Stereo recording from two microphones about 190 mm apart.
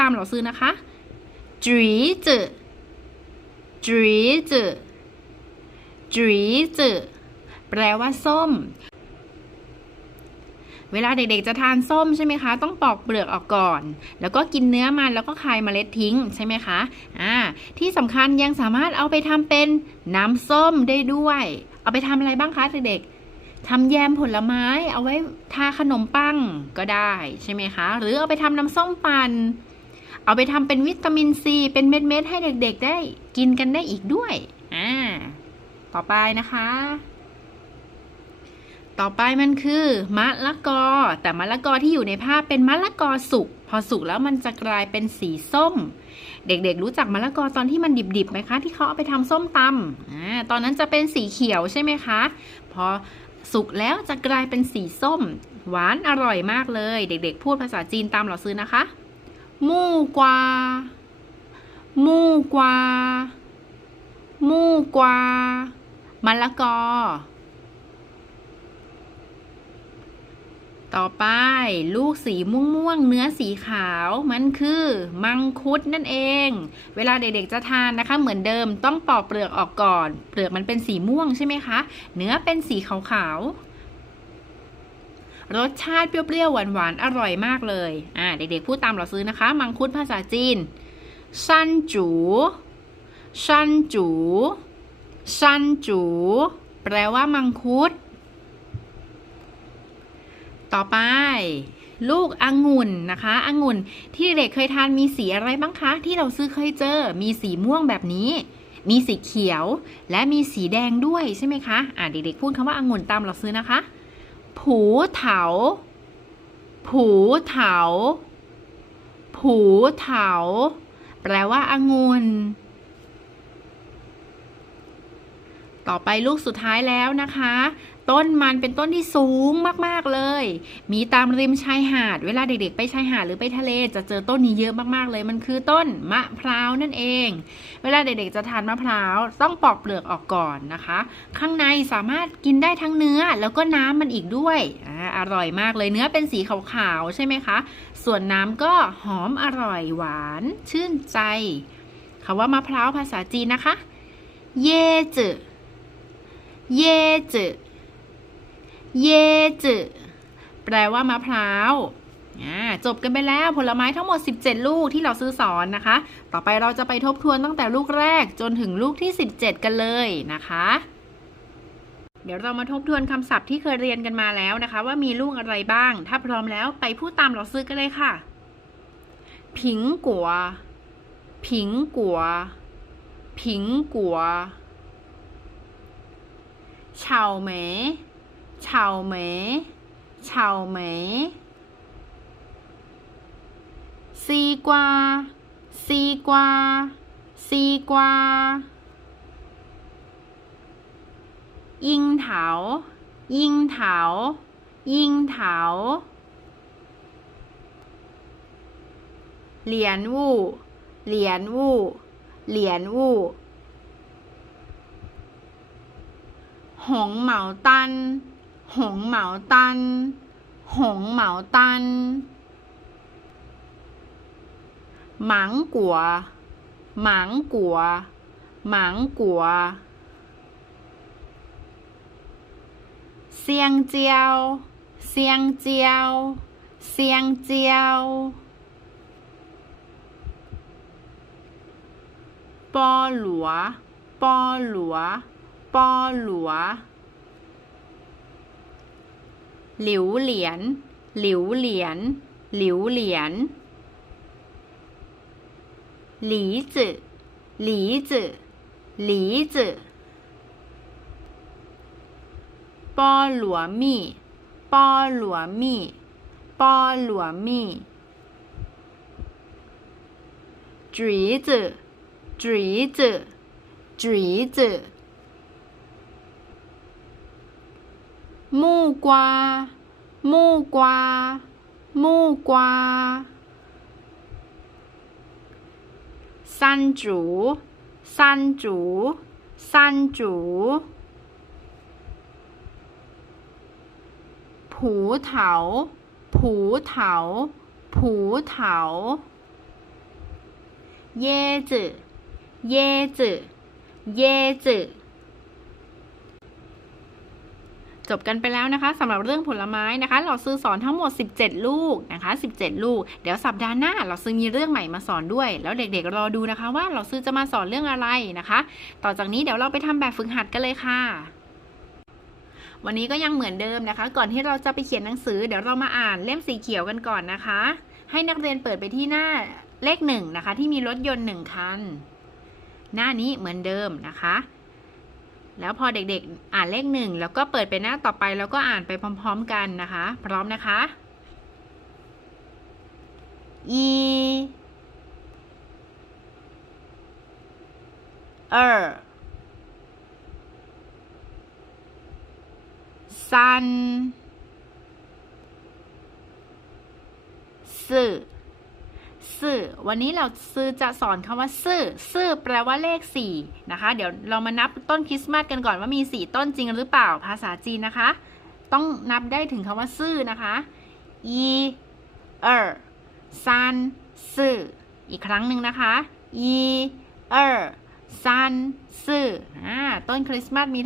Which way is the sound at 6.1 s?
10° right (ahead or behind).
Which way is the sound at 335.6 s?
5° right (ahead or behind).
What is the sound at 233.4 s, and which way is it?
Speech, 10° right (ahead or behind).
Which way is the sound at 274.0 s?
20° right (ahead or behind).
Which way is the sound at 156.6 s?
Centre (ahead or behind).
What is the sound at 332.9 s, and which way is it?
A woman's voice, 10° right (ahead or behind).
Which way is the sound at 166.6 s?
15° left (ahead or behind).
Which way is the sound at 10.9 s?
Centre (ahead or behind).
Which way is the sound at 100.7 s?
Centre (ahead or behind).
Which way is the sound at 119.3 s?
5° right (ahead or behind).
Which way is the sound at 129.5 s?
5° left (ahead or behind).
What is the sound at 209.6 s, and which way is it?
A woman's voice, 10° right (ahead or behind).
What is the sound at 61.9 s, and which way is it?
Female singing, 10° right (ahead or behind).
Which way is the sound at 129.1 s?
15° left (ahead or behind).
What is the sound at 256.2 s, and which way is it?
Speech, 10° right (ahead or behind).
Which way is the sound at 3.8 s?
5° right (ahead or behind).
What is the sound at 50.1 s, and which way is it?
Speech, centre (ahead or behind).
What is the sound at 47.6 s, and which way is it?
Speech, 5° left (ahead or behind).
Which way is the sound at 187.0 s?
10° right (ahead or behind).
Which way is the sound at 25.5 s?
Centre (ahead or behind).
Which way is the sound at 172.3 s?
5° right (ahead or behind).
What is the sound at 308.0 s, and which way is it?
A woman's voice, 5° right (ahead or behind).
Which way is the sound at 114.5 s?
Centre (ahead or behind).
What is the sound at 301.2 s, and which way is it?
Speech, 10° right (ahead or behind).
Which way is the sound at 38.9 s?
Centre (ahead or behind).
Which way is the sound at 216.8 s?
10° right (ahead or behind).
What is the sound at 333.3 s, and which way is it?
A woman's voice, 5° right (ahead or behind).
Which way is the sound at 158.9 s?
5° right (ahead or behind).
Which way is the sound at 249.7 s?
10° right (ahead or behind).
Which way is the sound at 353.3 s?
10° right (ahead or behind).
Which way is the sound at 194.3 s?
20° right (ahead or behind).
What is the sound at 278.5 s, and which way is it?
Female singing, 25° right (ahead or behind).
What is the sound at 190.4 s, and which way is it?
A woman's voice, 15° right (ahead or behind).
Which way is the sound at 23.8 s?
10° right (ahead or behind).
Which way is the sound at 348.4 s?
10° right (ahead or behind).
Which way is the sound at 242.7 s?
10° right (ahead or behind).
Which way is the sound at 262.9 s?
5° right (ahead or behind).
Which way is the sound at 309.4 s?
5° right (ahead or behind).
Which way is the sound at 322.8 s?
5° right (ahead or behind).